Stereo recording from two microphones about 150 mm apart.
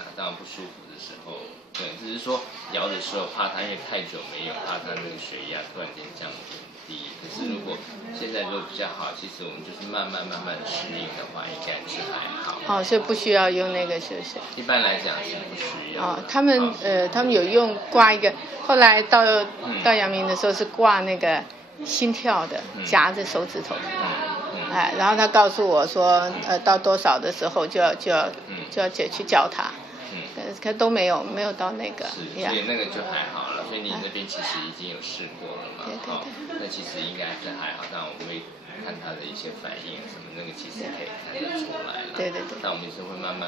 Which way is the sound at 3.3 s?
35° left (ahead or behind).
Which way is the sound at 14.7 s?
30° left (ahead or behind).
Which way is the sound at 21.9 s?
5° right (ahead or behind).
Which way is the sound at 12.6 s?
5° right (ahead or behind).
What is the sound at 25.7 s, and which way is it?
Speech, 20° right (ahead or behind).